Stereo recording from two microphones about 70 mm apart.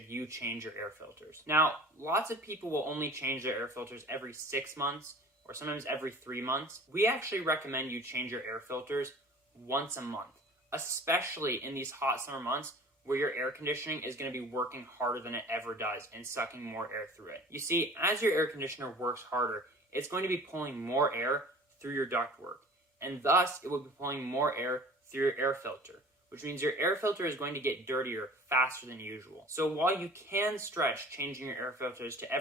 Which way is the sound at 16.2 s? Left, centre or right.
Right.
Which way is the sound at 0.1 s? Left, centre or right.
Right.